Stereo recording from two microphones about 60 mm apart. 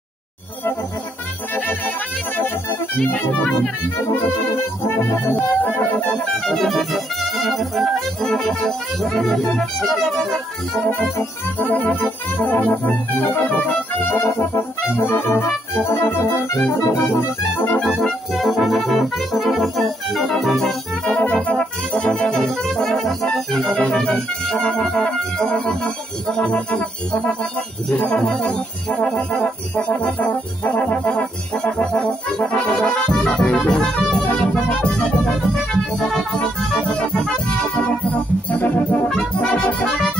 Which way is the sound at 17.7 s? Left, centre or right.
Centre.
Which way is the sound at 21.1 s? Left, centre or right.
Left.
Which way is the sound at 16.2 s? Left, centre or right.
Left.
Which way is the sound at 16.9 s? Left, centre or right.
Left.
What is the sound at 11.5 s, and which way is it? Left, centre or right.
Music, left.